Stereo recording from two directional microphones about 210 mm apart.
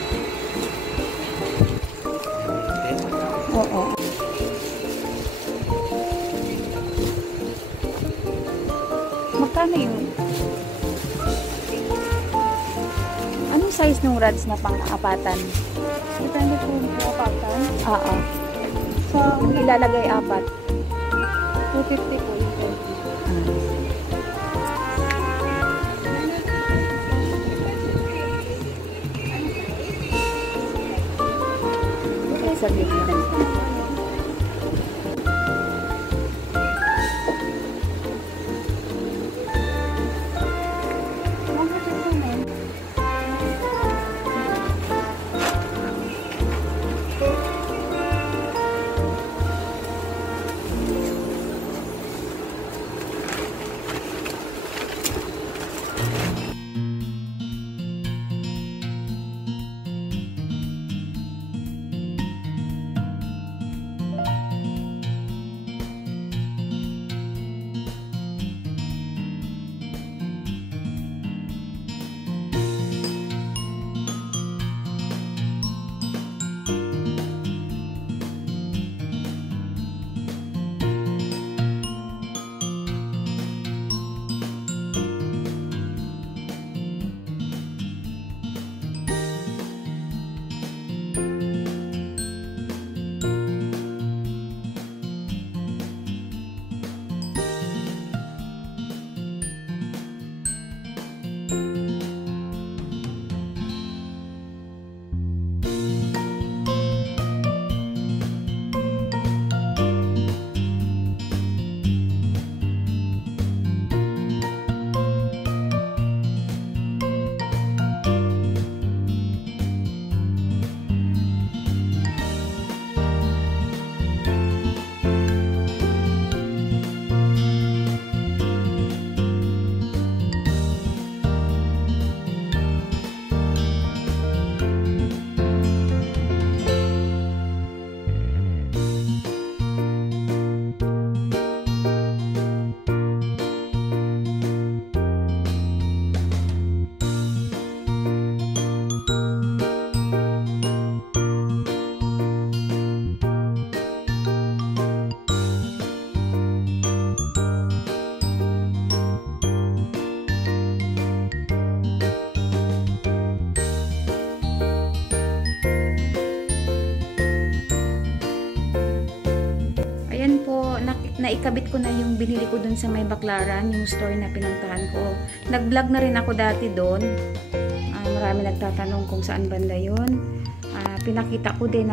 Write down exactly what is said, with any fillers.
Oo. Magkano yun? Anong size ng rods na pang-apatan? Depende po yung apatan? Oo. So, kung ilalagay apat? two fifty po yung twenty. Okay, saglit lang. Naikabit ko na yung binili ko dun sa may Baclaran, yung store na pinuntahan ko. Nag-vlog na rin ako dati doon. Uh, marami nagtatanong kung saan banda yun. Uh, pinakita ko din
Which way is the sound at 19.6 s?
10° left (ahead or behind).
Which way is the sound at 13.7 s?
20° left (ahead or behind).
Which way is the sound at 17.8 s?
5° left (ahead or behind).